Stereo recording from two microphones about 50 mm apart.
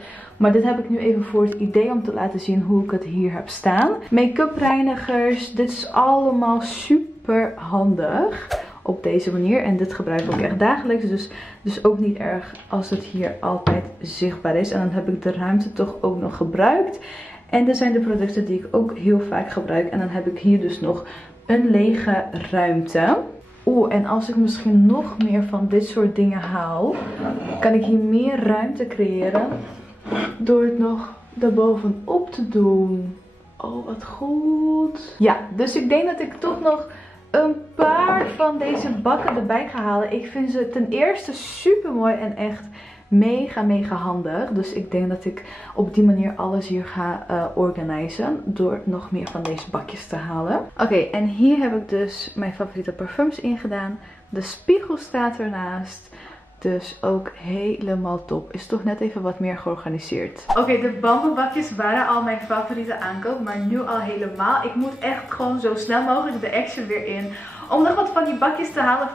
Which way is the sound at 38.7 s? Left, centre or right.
Left.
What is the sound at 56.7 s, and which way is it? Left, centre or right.
Speech, left.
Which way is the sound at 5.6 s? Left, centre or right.
Centre.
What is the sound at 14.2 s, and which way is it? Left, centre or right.
Speech, centre.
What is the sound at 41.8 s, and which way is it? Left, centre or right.
Speech, centre.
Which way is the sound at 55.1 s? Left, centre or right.
Left.